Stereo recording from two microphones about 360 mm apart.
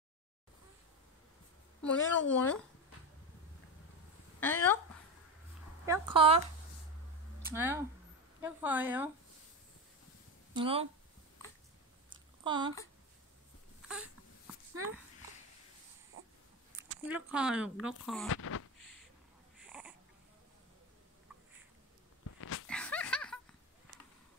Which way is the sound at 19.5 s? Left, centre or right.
Centre.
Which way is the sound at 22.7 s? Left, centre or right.
Centre.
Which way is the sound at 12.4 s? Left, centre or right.
Centre.